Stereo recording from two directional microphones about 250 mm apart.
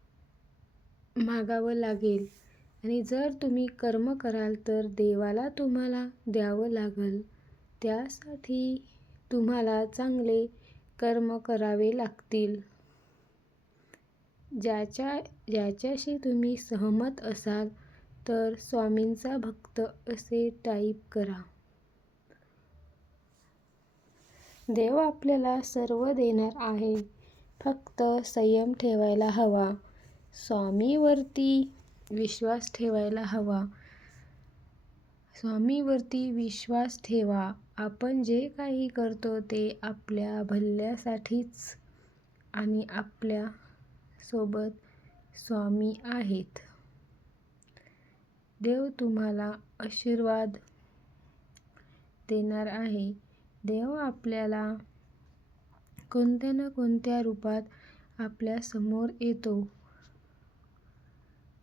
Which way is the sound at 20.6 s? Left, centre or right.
Centre.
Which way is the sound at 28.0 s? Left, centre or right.
Centre.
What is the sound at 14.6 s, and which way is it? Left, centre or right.
A woman's voice, centre.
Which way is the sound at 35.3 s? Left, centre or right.
Centre.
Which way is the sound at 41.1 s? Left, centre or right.
Centre.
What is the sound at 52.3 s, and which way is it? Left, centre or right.
Speech, centre.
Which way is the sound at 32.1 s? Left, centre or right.
Centre.